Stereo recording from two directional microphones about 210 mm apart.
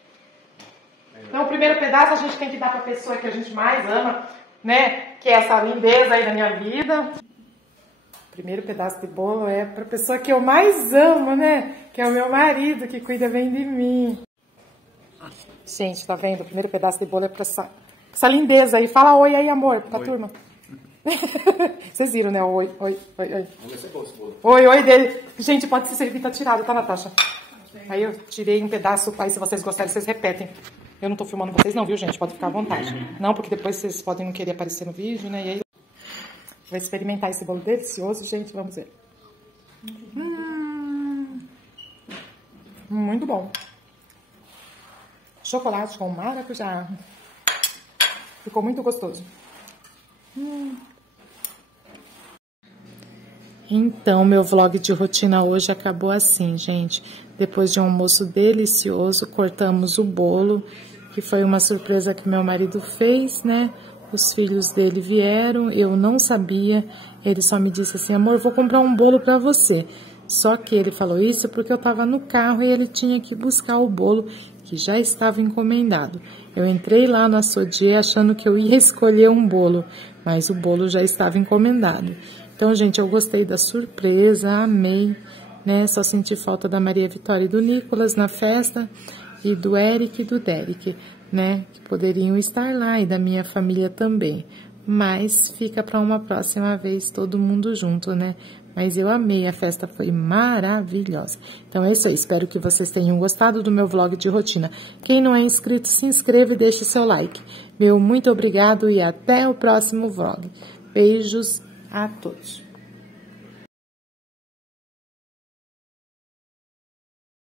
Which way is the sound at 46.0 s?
15° right (ahead or behind).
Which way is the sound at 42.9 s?
10° right (ahead or behind).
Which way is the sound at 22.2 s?
15° right (ahead or behind).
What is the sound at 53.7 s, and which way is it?
A woman's voice, 30° right (ahead or behind).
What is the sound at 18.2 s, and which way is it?
A woman's voice, 15° right (ahead or behind).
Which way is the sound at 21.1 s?
25° right (ahead or behind).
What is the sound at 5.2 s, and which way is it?
A woman's voice, 15° right (ahead or behind).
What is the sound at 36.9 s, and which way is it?
A woman's voice, 10° right (ahead or behind).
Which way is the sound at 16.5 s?
35° right (ahead or behind).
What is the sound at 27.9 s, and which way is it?
A woman's voice, centre (ahead or behind).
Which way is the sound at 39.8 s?
20° right (ahead or behind).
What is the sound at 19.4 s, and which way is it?
A woman's voice, 20° right (ahead or behind).